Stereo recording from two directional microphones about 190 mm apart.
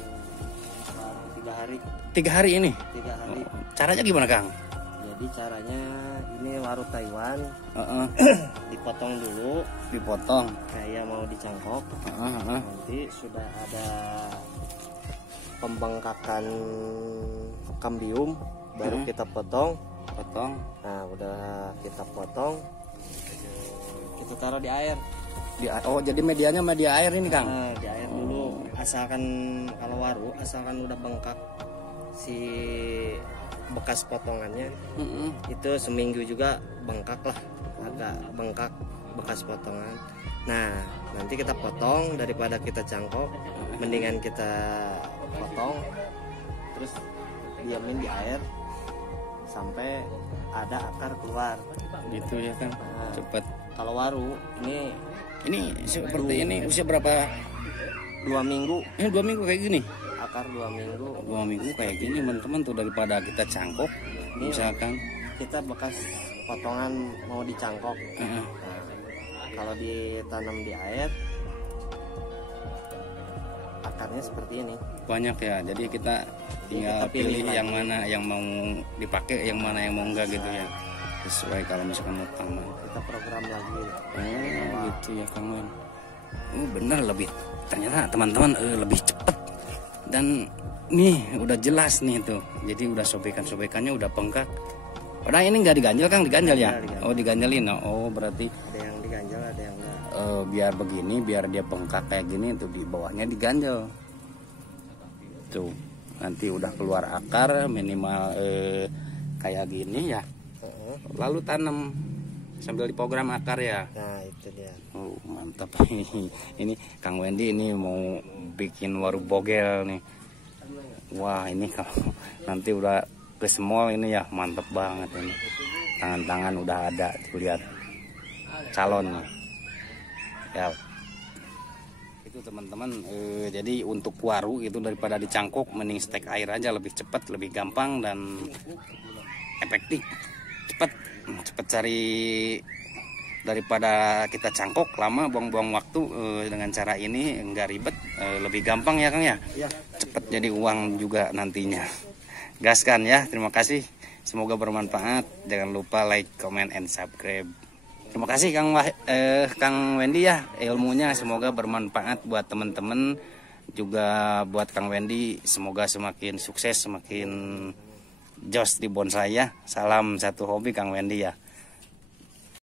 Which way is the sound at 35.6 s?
50° left (ahead or behind).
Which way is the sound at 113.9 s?
40° left (ahead or behind).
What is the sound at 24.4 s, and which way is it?
Speech, 30° left (ahead or behind).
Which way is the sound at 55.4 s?
40° left (ahead or behind).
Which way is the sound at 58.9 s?
40° left (ahead or behind).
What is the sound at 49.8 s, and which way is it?
Speech, 20° left (ahead or behind).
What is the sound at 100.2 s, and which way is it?
Speech, 20° left (ahead or behind).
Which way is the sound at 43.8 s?
55° left (ahead or behind).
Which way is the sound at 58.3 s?
20° left (ahead or behind).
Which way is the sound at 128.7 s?
Centre (ahead or behind).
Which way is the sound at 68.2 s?
40° left (ahead or behind).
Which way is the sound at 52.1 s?
40° left (ahead or behind).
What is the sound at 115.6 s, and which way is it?
Speech, 30° left (ahead or behind).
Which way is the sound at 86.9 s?
50° left (ahead or behind).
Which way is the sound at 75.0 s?
40° left (ahead or behind).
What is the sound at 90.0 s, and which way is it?
A man's voice, 45° left (ahead or behind).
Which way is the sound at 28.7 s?
45° left (ahead or behind).